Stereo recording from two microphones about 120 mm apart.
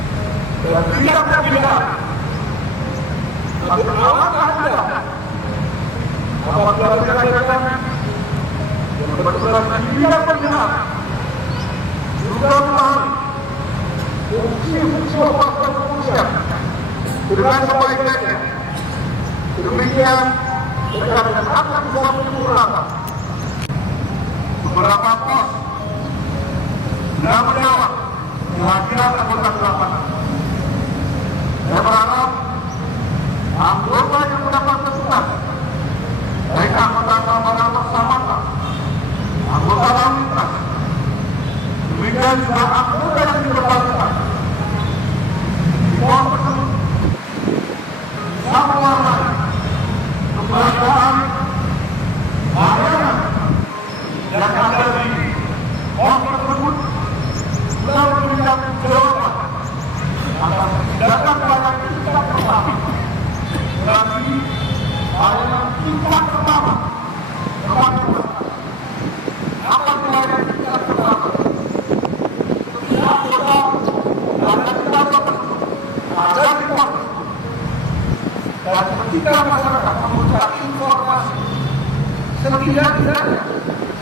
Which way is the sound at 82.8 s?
30° right (ahead or behind).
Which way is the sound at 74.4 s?
45° right (ahead or behind).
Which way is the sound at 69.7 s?
45° right (ahead or behind).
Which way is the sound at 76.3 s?
40° right (ahead or behind).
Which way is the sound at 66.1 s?
40° right (ahead or behind).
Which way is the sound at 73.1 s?
50° right (ahead or behind).